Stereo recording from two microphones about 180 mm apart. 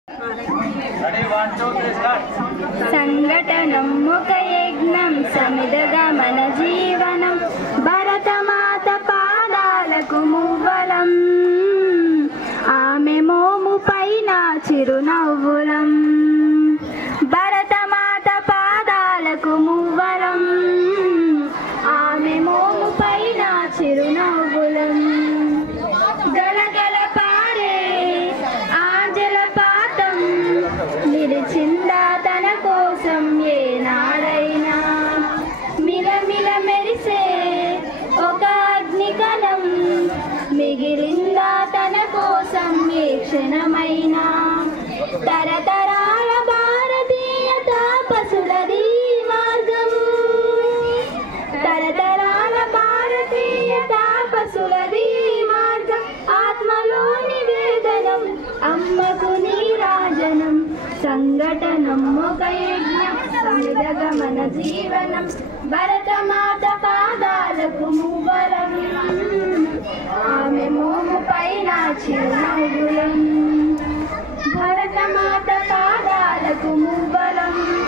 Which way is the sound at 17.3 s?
10° left (ahead or behind).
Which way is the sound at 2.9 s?
35° left (ahead or behind).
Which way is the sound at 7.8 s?
15° left (ahead or behind).